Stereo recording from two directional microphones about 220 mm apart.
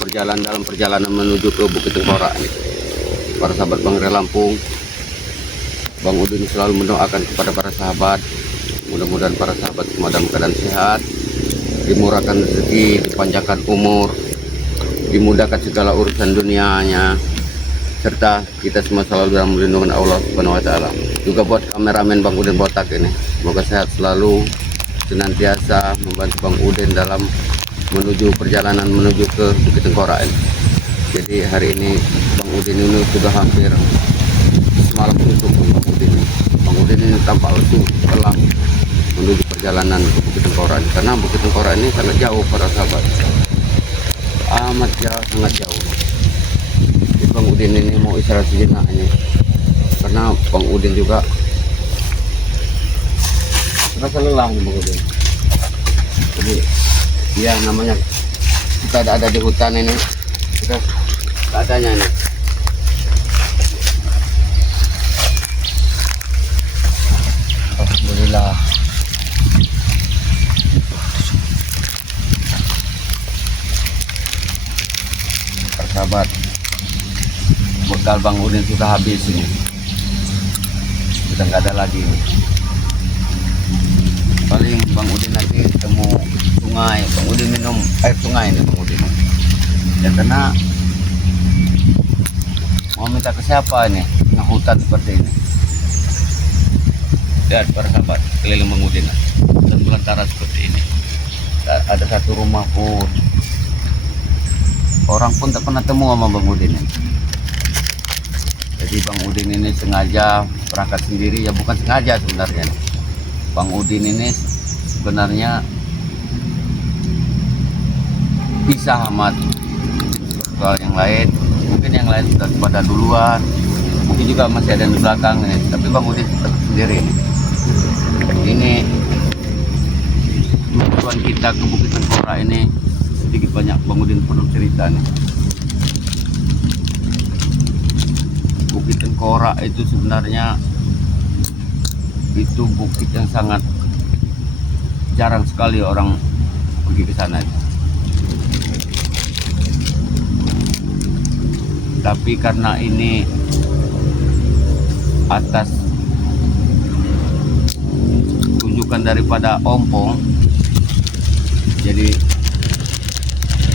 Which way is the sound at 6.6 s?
15° left (ahead or behind).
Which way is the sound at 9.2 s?
5° left (ahead or behind).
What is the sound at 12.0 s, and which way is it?
Speech, 5° left (ahead or behind).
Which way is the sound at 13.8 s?
5° left (ahead or behind).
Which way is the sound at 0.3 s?
10° right (ahead or behind).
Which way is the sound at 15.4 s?
5° left (ahead or behind).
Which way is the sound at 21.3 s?
5° left (ahead or behind).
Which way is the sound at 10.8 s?
20° left (ahead or behind).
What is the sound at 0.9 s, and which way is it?
Speech, centre (ahead or behind).